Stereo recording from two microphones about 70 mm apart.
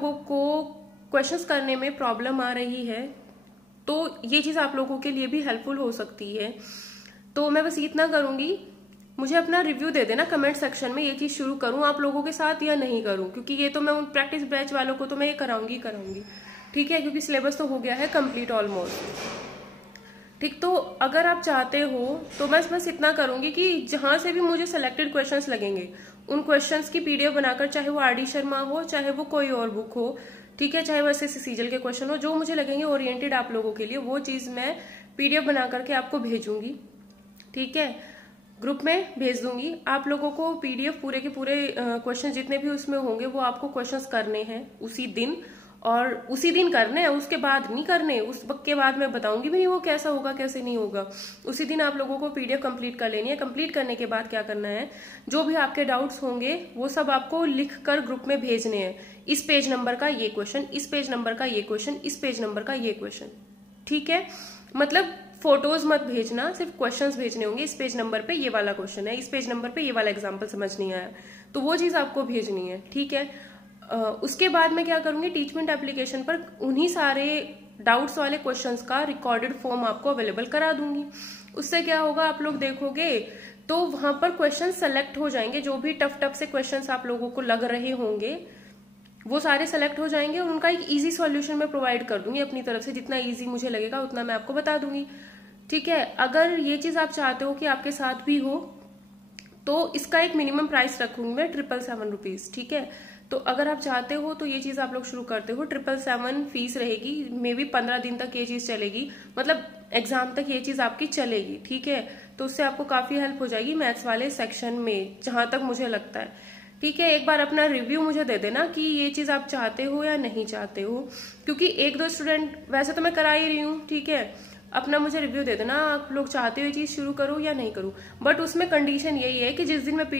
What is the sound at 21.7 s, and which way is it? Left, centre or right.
A woman's voice, right.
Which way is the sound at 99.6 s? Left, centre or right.
Right.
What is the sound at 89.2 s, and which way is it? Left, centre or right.
A woman's voice, right.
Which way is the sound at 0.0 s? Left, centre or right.
Right.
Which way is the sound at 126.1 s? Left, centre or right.
Right.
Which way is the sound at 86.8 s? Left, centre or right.
Right.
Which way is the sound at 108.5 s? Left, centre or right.
Right.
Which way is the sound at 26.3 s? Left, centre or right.
Right.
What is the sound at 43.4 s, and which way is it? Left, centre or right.
A woman's voice, right.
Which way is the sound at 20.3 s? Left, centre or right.
Right.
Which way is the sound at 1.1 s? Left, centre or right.
Right.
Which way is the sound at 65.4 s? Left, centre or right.
Right.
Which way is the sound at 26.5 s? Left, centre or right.
Right.